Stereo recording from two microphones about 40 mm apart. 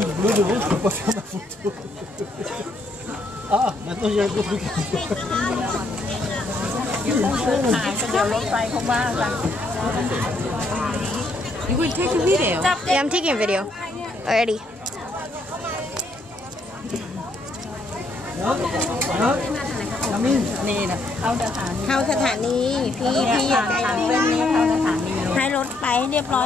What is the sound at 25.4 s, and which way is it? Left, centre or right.
Speech, left.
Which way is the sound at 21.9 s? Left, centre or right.
Centre.